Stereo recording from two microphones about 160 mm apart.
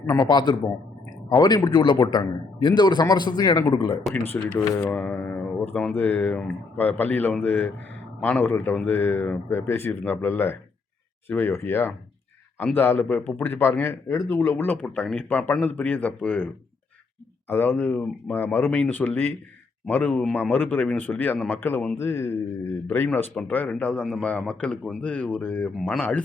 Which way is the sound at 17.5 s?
10° left (ahead or behind).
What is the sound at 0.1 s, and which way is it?
Speech, 25° left (ahead or behind).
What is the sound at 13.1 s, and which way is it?
Speech, 15° left (ahead or behind).